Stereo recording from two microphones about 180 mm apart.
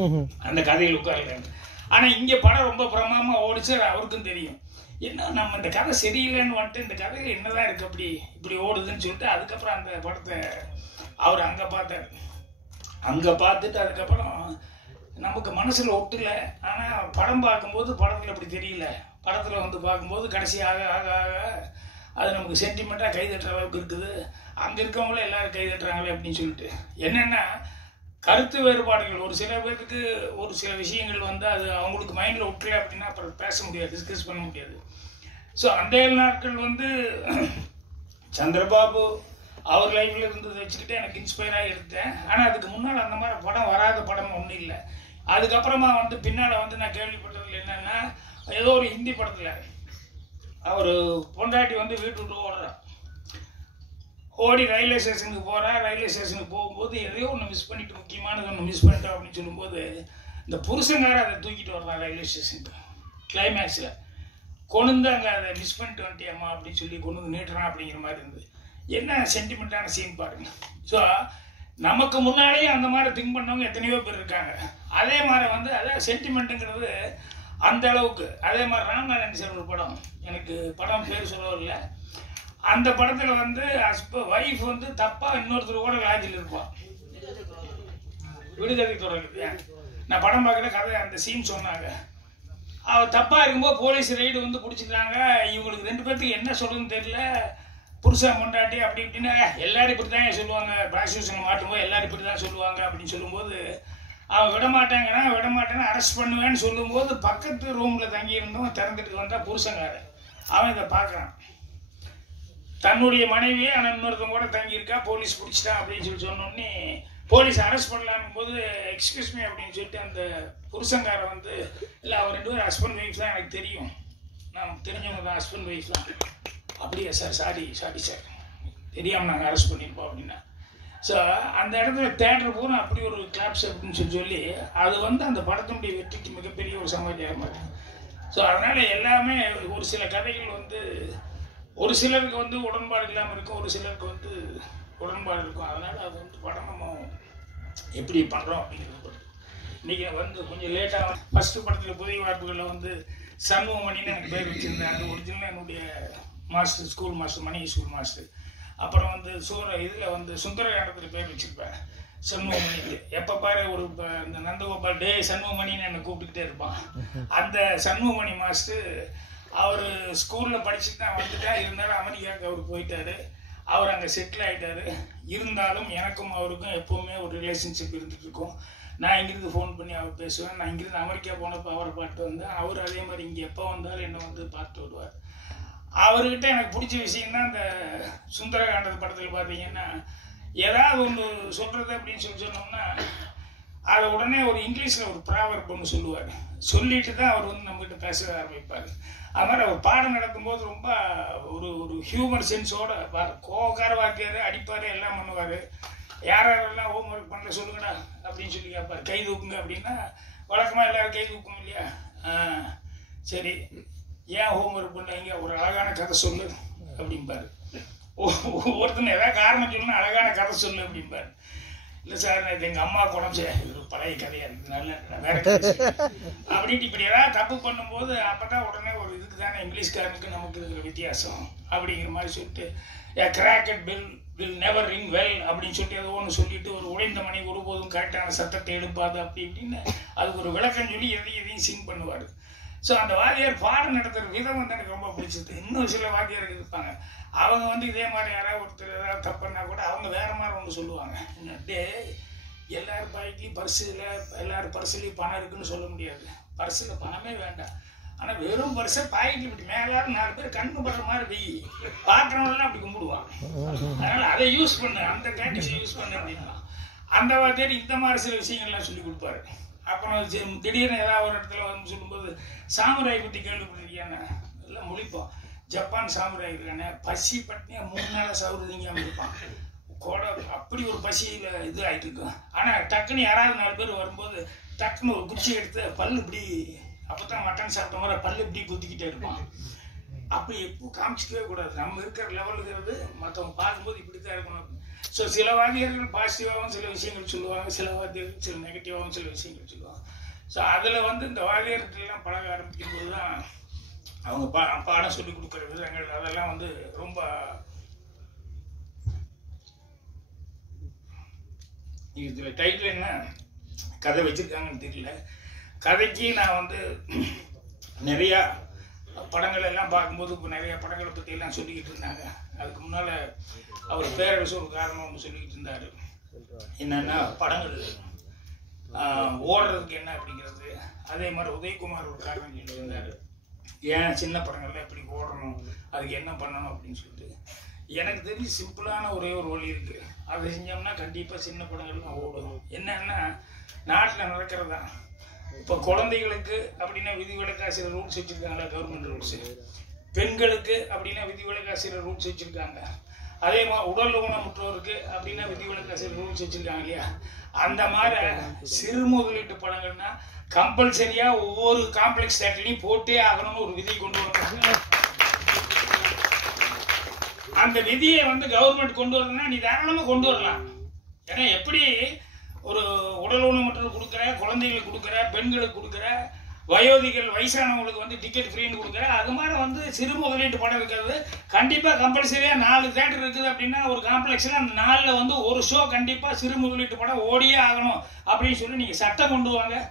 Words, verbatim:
அந்த கதையில் உட்கார்ல. ஆனால் இங்கே படம் ரொம்ப பிரமாதமாக ஓடிச்சு, அவருக்கும் தெரியும். என்ன நம்ம இந்த கதை சரியில்லைன்னு வந்துட்டு இந்த கதையில் என்னதான் இருக்குது அப்படி இப்படி ஓடுதுன்னு சொல்லிட்டு அதுக்கப்புறம் அந்த படத்தை அவர் அங்கே பார்த்தார். அங்கே பார்த்துட்டு அதுக்கப்புறம் நமக்கு மனசில் ஒட்டலை. ஆனால் படம் பார்க்கும்போது படத்தில் அப்படி தெரியல. படத்தில் வந்து பார்க்கும்போது கடைசி ஆக ஆக ஆக அது நமக்கு சென்டிமெண்ட்டாக கைதட்டுற அளவுக்கு இருக்குது. அங்கே இருக்கவங்களே எல்லோரும் கைதட்டுறாங்களே அப்படின்னு சொல்லிட்டு. என்னென்னா கருத்து வேறுபாடுகள் ஒரு சில பேருக்கு ஒரு சில விஷயங்கள் வந்து அது அவங்களுக்கு மைண்டில் ஒட்டலை அப்படின்னா அப்புறம் பேச முடியாது, டிஸ்கஸ் பண்ண முடியாது. ஸோ அந்த ஏழு நாட்கள் வந்து சந்திரபாபு அவர் லைஃப்பில் இருந்ததை வச்சுக்கிட்டு எனக்கு இன்ஸ்பயர் ஆகி எடுத்தேன். ஆனால் அதுக்கு முன்னால் அந்த மாதிரி படம் வராத படம் ஒன்றும் இல்லை. அதுக்கப்புறமா வந்து பின்னால் வந்து நான் கேள்விப்பட்டதில் என்னென்னா ஏதோ ஒரு ஹிந்தி படத்தில் அவர் பொண்டாட்டி வந்து வீட்டு விட்டு ஓடுறான். ஓடி ரயில்வே ஸ்டேஷனுக்கு போகிறா. ரயில்வே ஸ்டேஷனுக்கு போகும்போது எதையோ ஒன்று மிஸ் பண்ணிவிட்டு முக்கியமானது ஒன்று மிஸ் பண்ணிட்டோம் அப்படின்னு சொல்லும்போது இந்த புருஷங்கார அதை தூக்கிட்டு வர்றான் ரயில்வே ஸ்டேஷனுக்கு. கிளைமேக்ஸில் கொண்டு அங்கே அதை மிஸ் பண்ணிட்டு வந்துட்டியாம்மா அப்படின்னு சொல்லி கொண்டு வந்து நீட்டுறான் அப்படிங்கிற மாதிரி இருந்தது. என்ன சென்டிமெண்ட்டான சீன் பாருங்க. ஸோ நமக்கு முன்னாலேயே அந்த மாதிரி திங்க் பண்ணவங்க எத்தனையோ பேர் இருக்காங்க. அதே மாதிரி வந்து அதான் சென்டிமெண்ட்டுங்கிறது அந்த அளவுக்கு. அதே மாதிரி ராம்நாராயண் சார் ஒரு படம், எனக்கு படம் பேர் சொல்லவில்லை. அந்த படத்தில் வந்து ஹஸ்ப ஒய்ஃப் வந்து தப்பாக இன்னொருத்தர் கூட லாஜில் இருப்பான். விடுதலை தொடங்குது. நான் படம் பார்க்குற கதை அந்த சீன் சொன்னாங்க. அவர் தப்பாக இருக்கும்போது போலீஸ் ரைடு வந்து பிடிச்சிக்கிறாங்க. இவங்களுக்கு ரெண்டு பேர்த்துக்கு என்ன சொல்கிறதுன்னு தெரியல. புருஷா பொண்டாட்டி அப்படி இப்படின்னா எல்லாரும் இப்படி தான் சொல்லுவாங்க. ப்ராசிக்யூஷன் மாட்டும்போது எல்லாரும் இப்படி தான் சொல்லுவாங்க அப்படின்னு சொல்லும்போது அவன் விடமாட்டாங்கன்னா விடமாட்டேன்னு அரெஸ்ட் பண்ணுவேன்னு சொல்லும்போது பக்கத்து ரூமில் தங்கியிருந்தவன் திறந்துட்டு வந்தால் புருஷங்காரன் அவன் இதை பார்க்குறான். தன்னுடைய மனைவியே ஆனால் இன்னொருத்தவங்க கூட தங்கியிருக்கா, போலீஸ் பிடிச்சிட்டான் அப்படின்னு சொல்லி சொன்னோடனே போலீஸ் அரெஸ்ட் பண்ணலான்னு போது எக்ஸ்கியூஸ் மீ அப்படின்னு சொல்லிட்டு அந்த புருஷங்காரன் வந்து இல்லை அவர் ரெண்டு பேரும் ஹஸ்பண்ட் ஒய்ஃப் தான் எனக்கு தெரியும், நான் தெரிஞ்சவங்க தான் ஹஸ்பண்ட் ஒய்ஃப் தான். அப்படியா சார், சாரி சாரி சார், தெரியாமல் நாங்கள் அரெஸ்ட் பண்ணியிருப்போம் அப்படின்னா. ஸோ அந்த இடத்துல தேட்டர் பூரா அப்படி ஒரு கிளாப்ஸ் அப்படின்னு சொல்லி சொல்லி அது வந்து அந்த படத்தினுடைய வெற்றிக்கு மிகப்பெரிய ஒரு சமாச்சாரமாக இருக்குது. ஸோ அதனால் எல்லாமே ஒரு சில கதைகள் வந்து ஒரு சிலருக்கு வந்து உடன்பாடு இல்லாமல் இருக்கும், ஒரு சிலருக்கு வந்து உடன்பாடு இருக்கும். அதனால் அது வந்து படம் நம்ம எப்படி பண்ணுறோம் அப்படிங்கிறது. இன்றைக்கி வந்து கொஞ்சம் லேட்டாக ஃபஸ்ட்டு படத்தில் புதிய வாய்ப்புகளில் வந்து சண்முகமணின்னு எனக்கு பேர் வச்சுருந்தேன். அது ஒரிஜினலாக என்னுடைய மாஸ்டர், ஸ்கூல் மாஸ்டர், மணி ஸ்கூல் மாஸ்டர். அப்புறம் வந்து சூர இதில் வந்து சுந்தரகாண்டத்தில் பேர் வச்சுருப்பேன் சண்முகமணிக்கு. எப்போ பாரு ஒரு இந்த நந்தகோபால் டே சண்முகமணின்னு என்னை கூப்பிட்டுக்கிட்டே இருப்பான். அந்த சண்முகமணி மாஸ்டர் அவர் ஸ்கூலில் படிச்சுட்டு தான் வந்துட்டா, இருந்தாலும் அமெரிக்காவுக்கு அவர் போயிட்டார். அவர் அங்கே செட்டில் ஆகிட்டார். இருந்தாலும் எனக்கும் அவருக்கும் எப்போவுமே ஒரு ரிலேஷன்ஷிப் இருந்துகிட்ருக்கோம். நான் இங்கேருந்து ஃபோன் பண்ணி அவர் பேசுவேன். நான் இங்கேருந்து அமெரிக்கா போனப்போ அவரை பார்த்து வந்தேன். அவர் அதே மாதிரி இங்கே எப்போ வந்தாலும் என்னை வந்து பார்த்து விடுவார். அவர்கிட்ட எனக்கு பிடிச்ச விஷயம்தான் இந்த சுந்தரகாண்ட படத்தில் பார்த்தீங்கன்னா ஏதாவது ஒன்று சொல்கிறது அப்படின்னு சொல்லி சொன்னோம்னா அதை உடனே ஒரு இங்கிலீஷில் ஒரு ப்ராவர்ப் ஒன்று சொல்லுவார். சொல்லிட்டு தான் அவர் வந்து நம்மகிட்ட பேச ஆரம்பிப்பார். அது மாதிரி அவர் பாடம் நடக்கும்போது ரொம்ப ஒரு ஒரு ஹியூமர் சென்ஸோடு கோவக்கார வாக்கியார், அடிப்பார், எல்லாம் பண்ணுவார். யார் யாரெல்லாம் ஹோம் ஒர்க் பண்ணல சொல்லுங்கடா அப்படின்னு சொல்லி கேட்பார். கை தூக்குங்க அப்படின்னா வழக்கமாக எல்லாரும் கை தூக்கும் இல்லையா? சரி, ஏன் ஹோம்ஒர்க் பண்ணீங்க, ஒரு அழகான கதை சொல்லு அப்படிம்பாரு. ஒவ்வொருத்தரும் ஏதாவது காரணம் சொல்லணும், அழகான கதை சொல்லு அப்படிம்பாரு. இல்லை சார், இது எங்கள் அம்மா குணம்சே, இது ஒரு பழைய கதையாக இருக்குது, நல்ல வேற அப்படின்ட்டு இப்படி ஏதாவது தப்பு பண்ணும்போது அப்போ தான் உடனே ஒரு இதுக்கு தானே இங்கிலீஷ்காரனுக்கு நமக்கு இருக்கிற வித்தியாசம் அப்படிங்கிற மாதிரி சொல்லிட்டு, ஏ கிராக்கெட் bill will never ring well அப்படின்னு சொல்லிட்டு ஏதோ ஒன்று சொல்லிட்டு, ஒரு உடைந்த மணி ஒருபோதும் கரெக்டான சத்தத்தை எடுப்பாது அப்படி இப்படின்னு அதுக்கு ஒரு விளக்கம் சொல்லி எதையும் எதையும் சிங் பண்ணுவார். ஸோ அந்த வாத்தியார் பாடம் நடத்துகிற விதம் வந்து எனக்கு ரொம்ப பிடிச்சது. இன்னும் சில வாத்தியார்கள் இருப்பாங்க, அவங்க வந்து இதே மாதிரி யாராவது ஒருத்தர் ஏதாவது தப்புன்னா கூட அவங்க வேறு மாதிரி ஒன்று சொல்லுவாங்க. என்னட்டு எல்லாரும் பாய்க்கையும் பர்ஸில் எல்லாரும் பர்ஸ்லேயும் பணம் இருக்குதுன்னு சொல்ல முடியாது. பர்ஸில் பணமே வேண்டாம், ஆனால் வெறும் பர்ஸை பாய்க்கில் இப்படி மேலாரும் நாலு பேர் கண்ணு படுற மாதிரி வெயி பார்க்குறவங்களாம் அப்படி கும்பிடுவான். அதனால் அதை யூஸ் பண்ணு, அந்த ப்ராக்டிஸை யூஸ் பண்ணு அப்படின்னா அந்த வாத்தியார் இந்த மாதிரி சில விஷயங்கள்லாம் சொல்லி கொடுப்பாரு. அப்புறம் திடீர்னு ஏதாவது ஒரு இடத்துல வந்து சொல்லும்போது, சாமுராய் பற்றி கேள்விப்பட்டிருக்கியானே எல்லாம் முழிப்போம். ஜப்பான் சாமுராய் இருக்கானே, பசி பட்டினியாக மூணு நாளாக சவுறதுங்காமல் இருப்பான். கோடை அப்படி ஒரு பசியில் இது ஆகிட்டு இருக்கும். ஆனால் டக்குன்னு யாராவது நாலு பேர் வரும்போது டக்குன்னு ஒரு குச்சி எடுத்து பல்லு இப்படி, அப்போ தான் மட்டன் சாப்பிட்ட மாதிரி பல்லு இப்படி குத்திக்கிட்டே இருப்பான். அப்படி எப்போ காமிச்சிக்கவே கூடாது, நம்ம இருக்கிற லெவலுங்கிறது மற்றவங்க பார்க்கும்போது இப்படி தான் இருக்கணும். ஸோ சில வாத்தியர்கள் பாசிட்டிவாகவும் சில விஷயங்கள் சொல்லுவாங்க, சில வாத்தியர்கள் சில நெகட்டிவாகவும் சில விஷயங்கள் சொல்லுவாங்க. ஸோ அதில் வந்து இந்த வாத்தியர்கள்லாம் பழக ஆரம்பிக்கும் போது தான் அவங்க பா பாடம் சொல்லிக் கொடுக்குற விதங்கள் அதெல்லாம் வந்து ரொம்ப இதில் டைட்டில் என்ன கதை வச்சுருக்காங்கன்னு தெரியல. கதைக்கு நான் வந்து நிறையா படங்கள் எல்லாம் பார்க்கும்போது இப்போ நிறையா படங்களை பற்றி எல்லாம் சொல்லிக்கிட்டு இருந்தாங்க. அதுக்கு முன்னால் அவர் பேரரசு ஒரு காரணம் ஒன்று சொல்லிக்கிட்டு இருந்தார். என்னென்னா படங்கள் ஓடுறதுக்கு என்ன அப்படிங்கிறது. அதே மாதிரி உதயகுமார் ஒரு காரணம் சொல்லியிருந்தார், ஏன் சின்ன படங்கள்லாம் எப்படி ஓடணும், அதுக்கு என்ன பண்ணணும் அப்படின்னு சொல்லிட்டு. எனக்கு தெரிஞ்சு சிம்பிளான ஒரே ஒரு வழி இருக்குது, அதை செஞ்சோம்னா கண்டிப்பாக சின்ன படங்கள்லாம் ஓடும். என்னன்னா நாட்டில் நடக்கிறது தான். இப்போ குழந்தைகளுக்கு அப்படின்னா விதிவிலக்கா சில ரூல்ஸ் வச்சுருக்காங்களா, கவர்மெண்ட் ரூல்ஸு. பெண்களுக்கு அப்படின்னா விதிவிலக்கா சில ரூல்ஸ் வச்சுருக்காங்க. அதே மாதிரி உடல் ஊனமுற்றோருக்கு அப்படின்னா விதிவிலக்கா சில ரூல்ஸ் வச்சுருக்காங்க இல்லையா. அந்த மாதிரி சிறு முதலீட்டு படங்கள்னா கம்பல்சரியாக ஒவ்வொரு காம்ப்ளெக்ஸ் தேட்டர்லையும் போட்டே ஆகணும்னு ஒரு விதி கொண்டு வராங்க. அந்த விதியை வந்து கவர்மெண்ட் கொண்டு வரணும்னா நீ தாராளமாக கொண்டு வரலாம். ஏன்னா எப்படி ஒரு உடல் ஊனமுற்றோர் கொடுக்குற, குழந்தைகளுக்கு கொடுக்குற, பெண்களுக்கு கொடுக்குற, வயோதிகள் வயசானவங்களுக்கு வந்து டிக்கெட் ஃப்ரீன்னு கொடுக்குற, அது மாதிரி வந்து சிறு முதலீட்டு படம் இருக்கிறது கண்டிப்பாக கம்பல்சரியாக நாலு தேட்டர் இருக்குது அப்படின்னா ஒரு காம்ப்ளெக்ஸில் அந்த நாளில் வந்து ஒரு ஷோ கண்டிப்பாக சிறு முதலீட்டு படம் ஓடியே ஆகணும் அப்படின்னு சொல்லி நீங்கள் சட்டம் கொண்டு வாங்க.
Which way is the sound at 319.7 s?
45° right (ahead or behind).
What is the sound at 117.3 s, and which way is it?
A man's voice, 40° right (ahead or behind).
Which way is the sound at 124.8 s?
40° right (ahead or behind).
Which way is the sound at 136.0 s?
35° right (ahead or behind).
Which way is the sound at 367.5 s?
35° right (ahead or behind).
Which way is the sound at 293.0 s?
40° right (ahead or behind).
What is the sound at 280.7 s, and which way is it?
A man's voice, 40° right (ahead or behind).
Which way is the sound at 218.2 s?
40° right (ahead or behind).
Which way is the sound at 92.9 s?
40° right (ahead or behind).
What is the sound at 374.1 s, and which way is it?
A man's voice, 35° right (ahead or behind).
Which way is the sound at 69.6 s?
40° right (ahead or behind).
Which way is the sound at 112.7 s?
40° right (ahead or behind).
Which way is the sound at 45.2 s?
40° right (ahead or behind).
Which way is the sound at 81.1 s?
45° right (ahead or behind).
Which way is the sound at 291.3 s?
45° right (ahead or behind).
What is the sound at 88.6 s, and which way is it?
A man's voice, 45° right (ahead or behind).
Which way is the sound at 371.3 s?
40° right (ahead or behind).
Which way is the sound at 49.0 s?
45° right (ahead or behind).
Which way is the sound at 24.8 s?
45° right (ahead or behind).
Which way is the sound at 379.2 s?
40° right (ahead or behind).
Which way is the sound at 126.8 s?
35° right (ahead or behind).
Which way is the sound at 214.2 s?
45° right (ahead or behind).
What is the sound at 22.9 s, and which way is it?
Speech, 40° right (ahead or behind).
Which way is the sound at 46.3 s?
40° right (ahead or behind).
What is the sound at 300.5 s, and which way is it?
Speech, 40° right (ahead or behind).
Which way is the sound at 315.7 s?
45° right (ahead or behind).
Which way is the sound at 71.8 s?
40° right (ahead or behind).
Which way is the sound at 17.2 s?
40° right (ahead or behind).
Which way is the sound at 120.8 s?
40° right (ahead or behind).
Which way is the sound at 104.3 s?
40° right (ahead or behind).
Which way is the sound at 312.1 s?
45° right (ahead or behind).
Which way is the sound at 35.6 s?
40° right (ahead or behind).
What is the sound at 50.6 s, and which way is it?
A man's voice, 40° right (ahead or behind).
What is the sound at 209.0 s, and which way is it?
A man's voice, 35° right (ahead or behind).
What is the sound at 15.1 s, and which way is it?
Speech, 40° right (ahead or behind).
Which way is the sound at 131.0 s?
40° right (ahead or behind).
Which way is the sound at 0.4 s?
40° right (ahead or behind).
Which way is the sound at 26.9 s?
40° right (ahead or behind).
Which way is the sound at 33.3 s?
40° right (ahead or behind).